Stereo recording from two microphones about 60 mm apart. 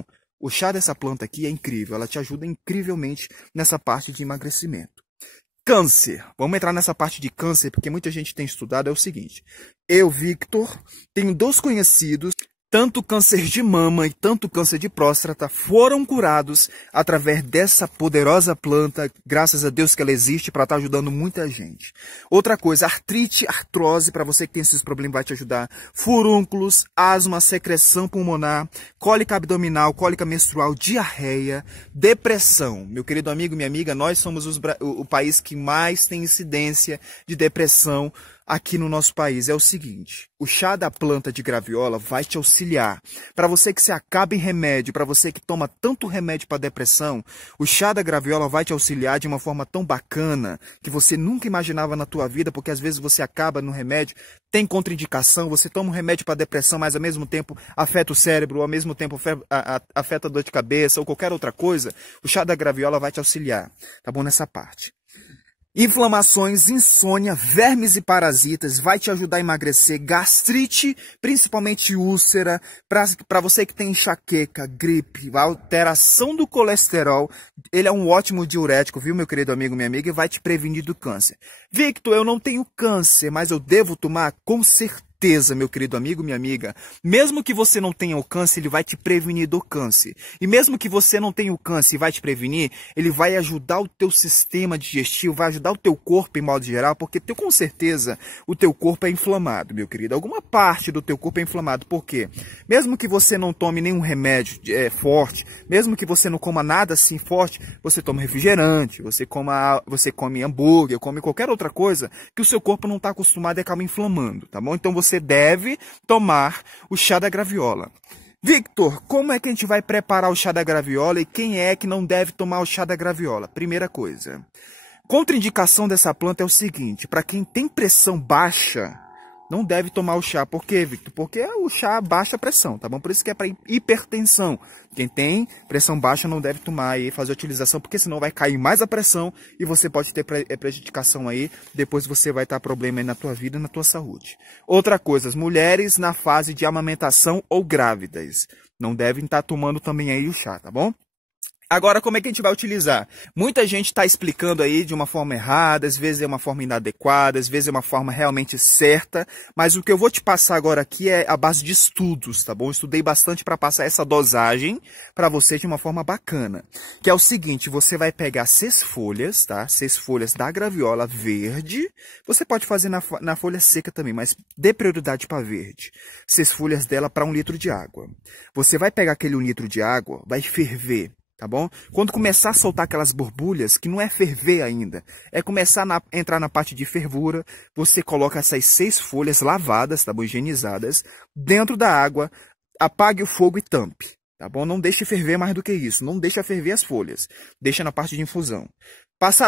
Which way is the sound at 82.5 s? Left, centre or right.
Left.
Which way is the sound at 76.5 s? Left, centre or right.
Left.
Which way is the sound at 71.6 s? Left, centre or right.
Left.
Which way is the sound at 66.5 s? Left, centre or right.
Left.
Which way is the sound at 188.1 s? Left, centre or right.
Centre.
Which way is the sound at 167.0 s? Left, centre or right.
Left.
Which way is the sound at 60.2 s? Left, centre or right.
Left.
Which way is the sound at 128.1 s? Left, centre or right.
Left.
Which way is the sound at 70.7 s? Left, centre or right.
Centre.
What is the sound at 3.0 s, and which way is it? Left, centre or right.
Speech, centre.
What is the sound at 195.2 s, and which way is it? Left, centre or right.
Speech, left.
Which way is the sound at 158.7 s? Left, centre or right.
Left.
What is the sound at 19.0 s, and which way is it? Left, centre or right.
Speech, left.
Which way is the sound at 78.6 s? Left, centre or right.
Left.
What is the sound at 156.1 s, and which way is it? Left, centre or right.
Speech, left.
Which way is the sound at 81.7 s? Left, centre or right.
Left.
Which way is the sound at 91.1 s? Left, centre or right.
Left.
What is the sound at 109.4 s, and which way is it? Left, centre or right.
Speech, left.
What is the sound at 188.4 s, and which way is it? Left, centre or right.
Speech, left.